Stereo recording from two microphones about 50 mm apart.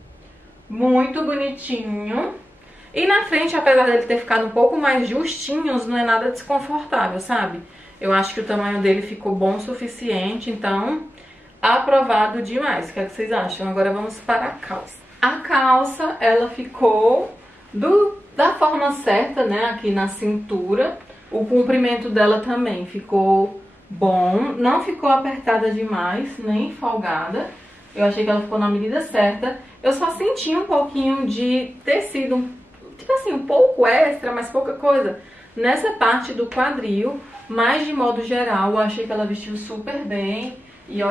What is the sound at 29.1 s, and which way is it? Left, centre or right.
Speech, right.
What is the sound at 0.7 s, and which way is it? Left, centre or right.
A woman's voice, right.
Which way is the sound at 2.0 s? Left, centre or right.
Right.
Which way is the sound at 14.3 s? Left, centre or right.
Centre.